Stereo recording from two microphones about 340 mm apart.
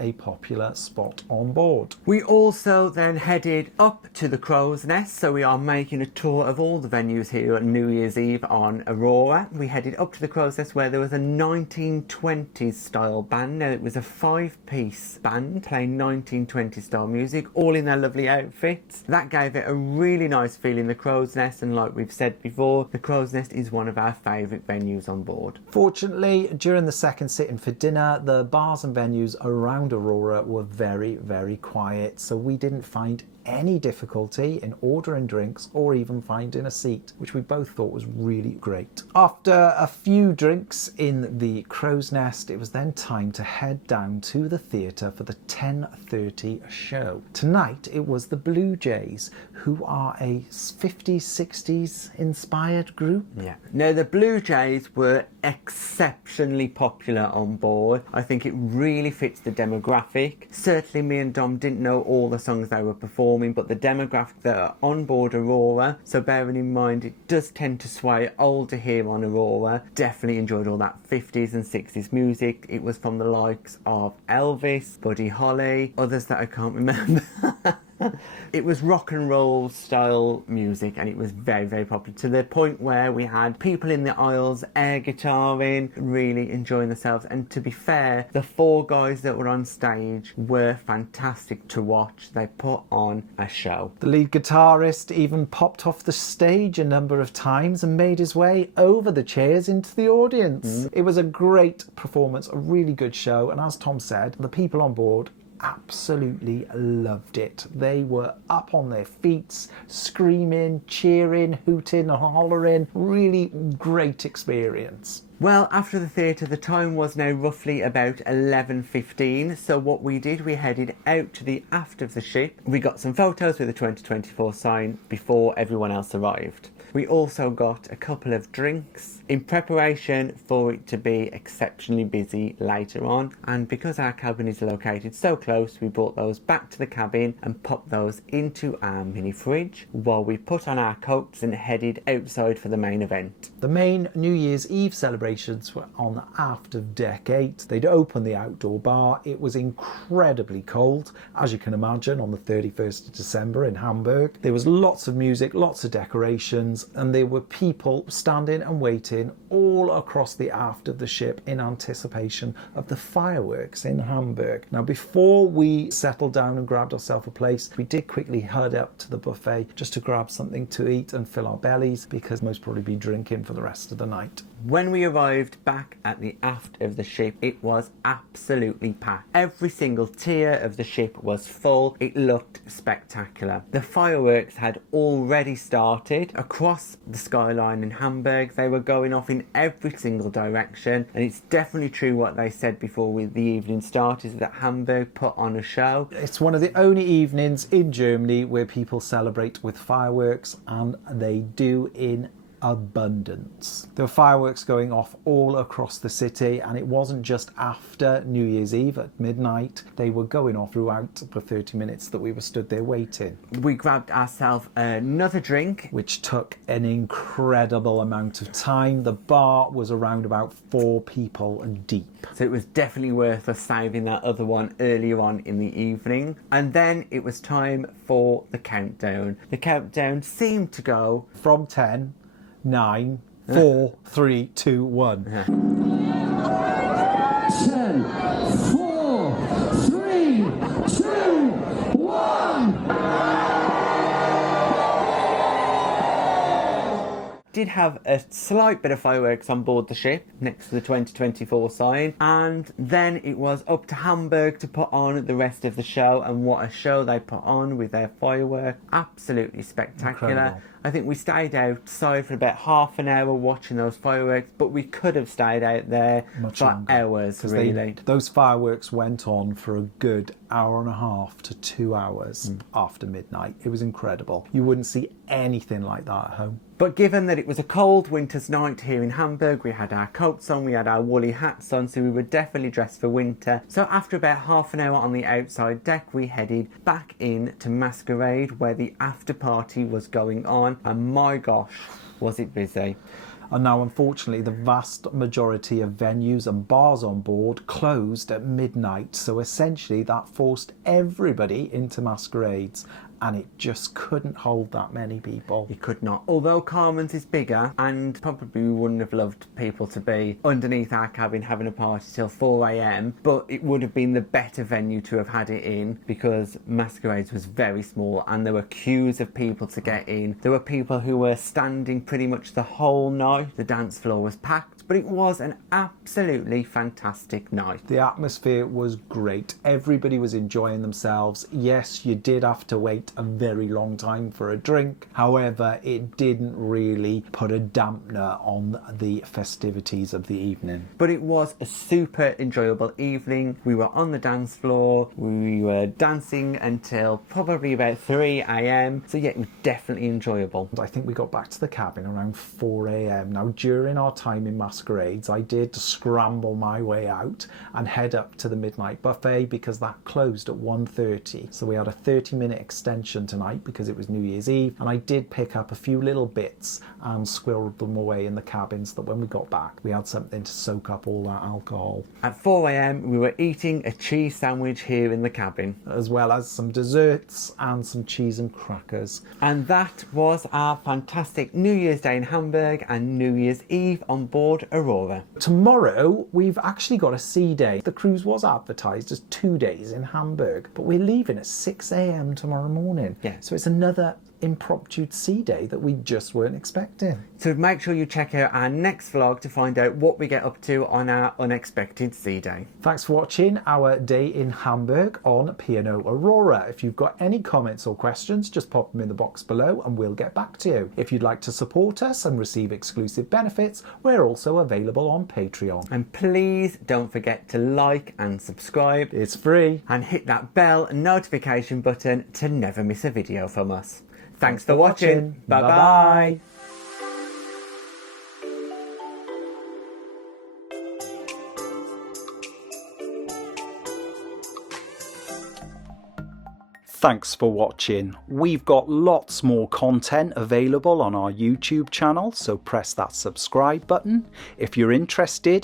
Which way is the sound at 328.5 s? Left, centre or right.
Right.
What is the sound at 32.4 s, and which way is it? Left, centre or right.
Speech, right.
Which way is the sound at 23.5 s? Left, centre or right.
Left.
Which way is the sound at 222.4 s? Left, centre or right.
Left.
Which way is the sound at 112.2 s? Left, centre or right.
Right.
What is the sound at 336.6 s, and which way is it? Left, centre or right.
Speech, right.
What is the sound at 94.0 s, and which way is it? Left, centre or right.
Speech, right.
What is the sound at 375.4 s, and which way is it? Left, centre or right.
Speech, left.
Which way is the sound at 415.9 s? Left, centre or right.
Left.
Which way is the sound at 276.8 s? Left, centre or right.
Left.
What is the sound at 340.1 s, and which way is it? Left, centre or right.
Speech, right.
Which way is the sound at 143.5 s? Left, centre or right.
Right.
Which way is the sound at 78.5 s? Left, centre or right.
Left.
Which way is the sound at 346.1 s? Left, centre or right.
Left.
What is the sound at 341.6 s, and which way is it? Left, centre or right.
Speech, centre.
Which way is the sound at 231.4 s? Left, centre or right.
Right.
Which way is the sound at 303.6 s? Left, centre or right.
Right.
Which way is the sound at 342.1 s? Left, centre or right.
Left.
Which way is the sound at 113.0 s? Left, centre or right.
Right.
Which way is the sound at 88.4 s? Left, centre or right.
Left.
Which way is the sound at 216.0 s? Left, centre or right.
Right.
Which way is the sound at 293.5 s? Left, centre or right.
Right.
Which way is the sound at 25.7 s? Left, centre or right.
Right.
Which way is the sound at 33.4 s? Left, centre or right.
Right.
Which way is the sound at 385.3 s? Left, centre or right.
Right.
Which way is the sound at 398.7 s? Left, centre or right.
Left.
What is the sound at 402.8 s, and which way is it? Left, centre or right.
Speech, right.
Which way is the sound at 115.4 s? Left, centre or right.
Left.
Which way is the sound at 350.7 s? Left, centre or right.
Right.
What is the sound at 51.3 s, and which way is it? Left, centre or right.
Speech, right.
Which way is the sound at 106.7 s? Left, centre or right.
Right.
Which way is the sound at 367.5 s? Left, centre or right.
Right.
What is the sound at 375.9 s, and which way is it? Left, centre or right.
Speech, right.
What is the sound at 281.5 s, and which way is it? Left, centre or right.
Speech, left.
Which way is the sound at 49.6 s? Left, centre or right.
Right.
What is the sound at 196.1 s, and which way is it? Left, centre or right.
Speech, right.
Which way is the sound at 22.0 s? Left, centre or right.
Left.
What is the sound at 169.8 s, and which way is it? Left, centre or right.
Speech, right.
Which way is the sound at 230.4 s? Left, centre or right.
Left.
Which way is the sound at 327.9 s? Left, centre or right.
Right.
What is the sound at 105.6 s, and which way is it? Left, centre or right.
Speech, right.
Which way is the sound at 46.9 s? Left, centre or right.
Right.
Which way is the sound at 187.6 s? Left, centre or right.
Left.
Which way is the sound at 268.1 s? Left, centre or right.
Right.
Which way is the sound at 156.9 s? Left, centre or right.
Right.